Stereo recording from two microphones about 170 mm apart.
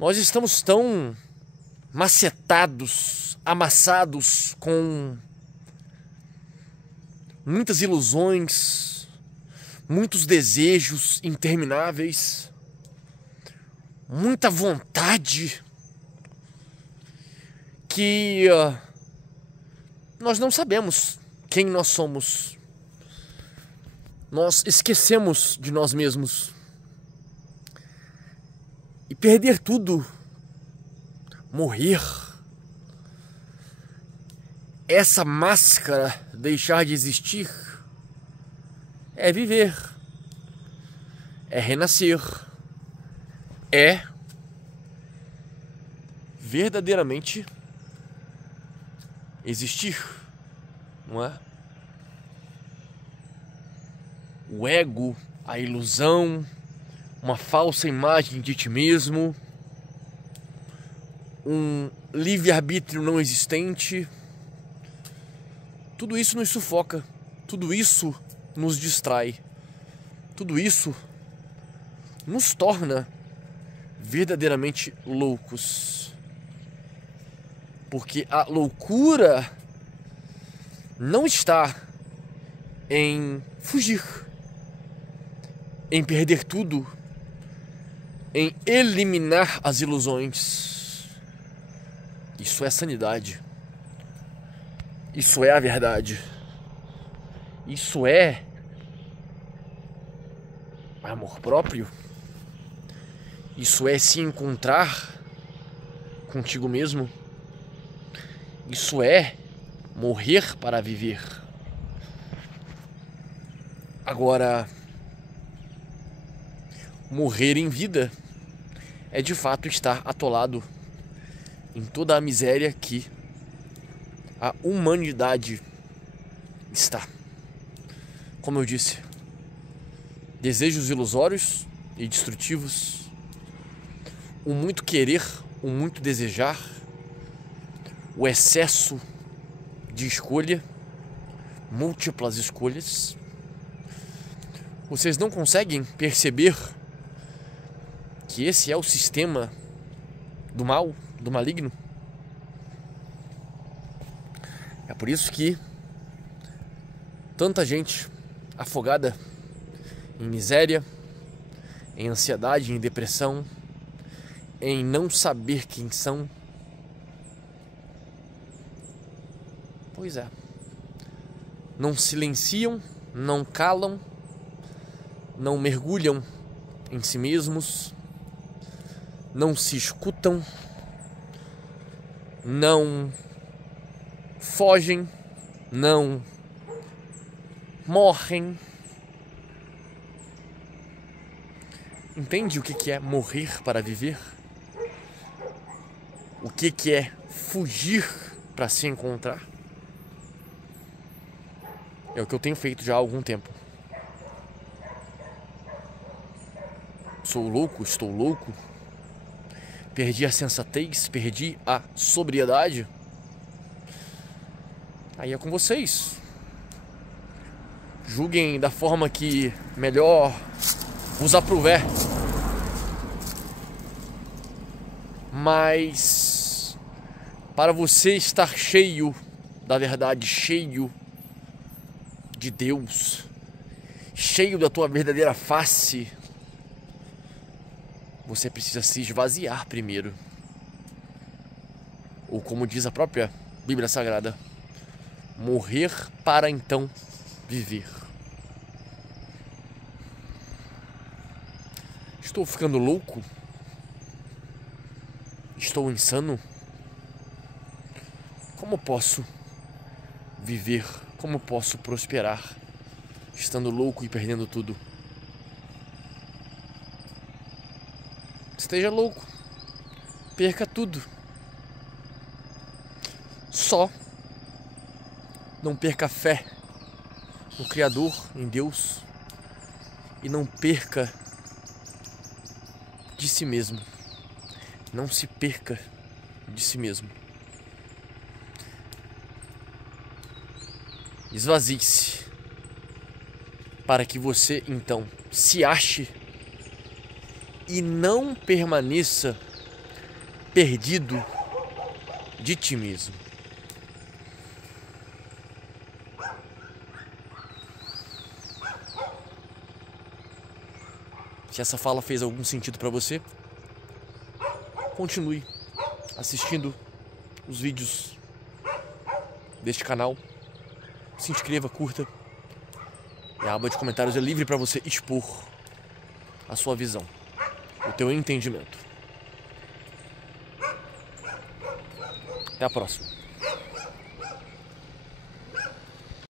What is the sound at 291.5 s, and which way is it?
Speech, 5° right (ahead or behind).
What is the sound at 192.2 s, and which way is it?
Speech, 5° right (ahead or behind).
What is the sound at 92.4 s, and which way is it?
Speech, 5° right (ahead or behind).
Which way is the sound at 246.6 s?
Centre (ahead or behind).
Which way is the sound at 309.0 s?
65° right (ahead or behind).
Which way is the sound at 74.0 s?
Centre (ahead or behind).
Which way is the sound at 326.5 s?
5° right (ahead or behind).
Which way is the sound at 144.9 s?
Centre (ahead or behind).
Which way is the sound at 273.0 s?
5° right (ahead or behind).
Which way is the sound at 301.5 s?
40° right (ahead or behind).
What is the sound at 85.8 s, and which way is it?
Speech, 5° right (ahead or behind).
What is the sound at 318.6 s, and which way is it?
Dog, 65° right (ahead or behind).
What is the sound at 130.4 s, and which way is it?
Speech, centre (ahead or behind).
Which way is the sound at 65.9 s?
5° right (ahead or behind).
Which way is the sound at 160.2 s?
Centre (ahead or behind).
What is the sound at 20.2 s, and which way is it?
Speech, 5° right (ahead or behind).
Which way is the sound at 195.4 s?
55° right (ahead or behind).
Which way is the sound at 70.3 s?
5° right (ahead or behind).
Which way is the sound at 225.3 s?
Centre (ahead or behind).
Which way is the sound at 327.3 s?
70° right (ahead or behind).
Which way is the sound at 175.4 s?
Centre (ahead or behind).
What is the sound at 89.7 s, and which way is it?
Speech, centre (ahead or behind).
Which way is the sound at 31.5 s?
10° right (ahead or behind).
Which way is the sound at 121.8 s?
Centre (ahead or behind).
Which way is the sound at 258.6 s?
5° right (ahead or behind).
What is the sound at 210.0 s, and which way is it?
Speech, 5° right (ahead or behind).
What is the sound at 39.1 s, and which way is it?
Cricket, 10° right (ahead or behind).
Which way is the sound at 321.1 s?
Centre (ahead or behind).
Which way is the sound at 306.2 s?
35° right (ahead or behind).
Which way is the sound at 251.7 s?
5° right (ahead or behind).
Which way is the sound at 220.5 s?
20° right (ahead or behind).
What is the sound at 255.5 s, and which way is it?
Speech, 5° right (ahead or behind).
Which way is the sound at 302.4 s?
5° right (ahead or behind).